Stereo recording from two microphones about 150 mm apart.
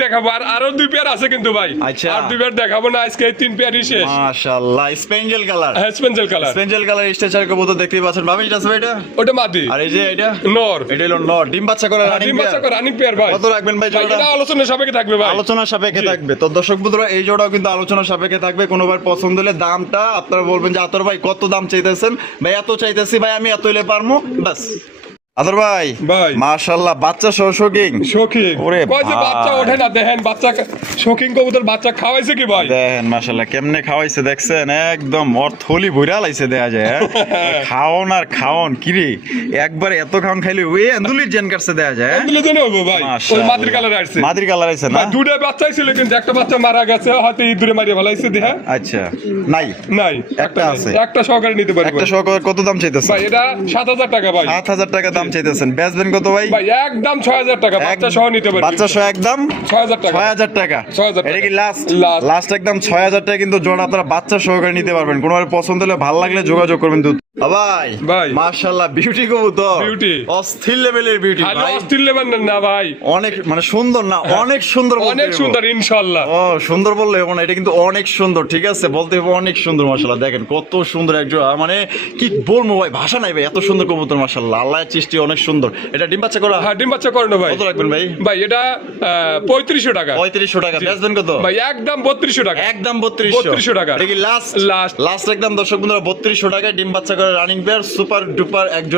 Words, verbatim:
দেখাবো আর আরো দুই পেয়ার আছে কিন্তু ভাই আচ্ছা আর দুই পেয়ার দেখাবো না আজকে তিন পেয়ারই শেষ মাশাআল্লাহ স্পেঞ্জেল কালার হ্যাঁ স্পেঞ্জেল কালার স্পেঞ্জেল কালার স্ট্রেচার কবুতর দেখতেই পাচ্ছেন ভাবি এটা আছে এটা ওটা মাদি আর এই যে এটা নর এটা হলো নর ডিম বাচ্চা করে রানিং ডিম বাচ্চা করে রানিং পেয়ার ভাই কত রাখবেন ভাই জোড়া এটা আলোচনা সাপেক্ষে থাকবে ভাই আলোচনা সাপেক্ষে থাকবে তো দর্শক বন্ধুরা এই জোড়াও কিন্তু আলোচনা সাপেক্ষে থাকবে কোনোবার পছন্দ হলে দামটা আপনারা বলবেন যে আতর ভাই কত দাম চাইতেছেন ভাই এত চাইতেছি ভাই আমি এত হইলে পারমু বাস আদর ভাই ভাই মাশাআল্লাহ বাচ্চা সহ শোকিং শোকিং ওরে কই যে বাচ্চা ওঠে না দেখেন বাচ্চা শোকিং কবুতর বাচ্চা খাওয়াইছে কি ভাই দেখেন মাশাআল্লাহ কেমনে খাওয়াইছে দেখছেন একদম ওর থলি ভইরা লাইছে দেখা যায় খাওন আর খাওন কি রে একবার এত খাওন খাইলে ওই আন্দুলির জেন কাটছে দেখা যায় আন্দুলির জেন হবে ভাই ওই মাদ্রি কালার আইছে মাদ্রি কালার আইছে না দুটো বাচ্চা ছিল কিন্তু একটা বাচ্চা মারা গেছে হয়তো ইঁদুরে মারিয়ে ফলাইছে দেখা আচ্ছা নাই নাই একটা আছে একটা সহকারে নিতে পারবে একটা সহকারে কত দাম চাইতেছে ভাই এটা সাত হাজার টাকা ভাই সাত হাজার টাকা দাম চাইতেছেন বেচবেন কত ভাই ভাই একদম ছয় হাজার টাকা বাচ্চা সহ নিতে পারবেন বাচ্চা সহ একদম ছয় হাজার টাকা ছয় হাজার টাকা ছয় হাজার এটা কি লাস্ট লাস্ট একদম ছয় হাজার টাকা কিন্তু জোড়া আপনারা বাচ্চা সহকারে নিতে পারবেন কোনোভাবে পছন্দ হলে ভালো লাগলে যোগাযোগ করবেন দুধ ভাই ভাই মাশাআল্লাহ বিউটি কবুতর বিউটি অস্থির লেভেলের বিউটি ভাই অস্থির লেভেল না ভাই অনেক মানে সুন্দর না অনেক সুন্দর অনেক সুন্দর ইনশাআল্লাহ ও সুন্দর বললে হবে না এটা কিন্তু অনেক সুন্দর ঠিক আছে বলতে হবে অনেক সুন্দর মাশাআল্লাহ দেখেন কত সুন্দর এক জোড়া মানে কি বলবো ভাই ভাষা নাই ভাই এত সুন্দর কবুতর মাশাআল্লাহ আল্লাহর সৃষ্টি অনেক সুন্দর এটা ডিম বাচ্চা করা হ্যাঁ ডিম বাচ্চা করানো ভাই কত রাখবেন ভাই ভাই এটা পঁয়ত্রিশশো টাকা পঁয়ত্রিশশো টাকা বেচবেন কত ভাই একদম বত্রিশশো টাকা একদম বত্রিশশো টাকা এটা কি লাস্ট লাস্ট লাস্ট একদম দর্শক বন্ধুরা বত্রিশশো টাকা ডিম বাচ্চা করে রানিং পেয়ার সুপার ডুপার এক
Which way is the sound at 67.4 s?
25° right (ahead or behind).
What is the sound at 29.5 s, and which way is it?
Speech, 35° left (ahead or behind).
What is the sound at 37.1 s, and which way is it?
Speech, 50° left (ahead or behind).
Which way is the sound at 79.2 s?
30° right (ahead or behind).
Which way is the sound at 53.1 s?
60° left (ahead or behind).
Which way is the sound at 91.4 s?
65° left (ahead or behind).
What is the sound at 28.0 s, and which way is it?
Speech, 90° left.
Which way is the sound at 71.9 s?
90° left.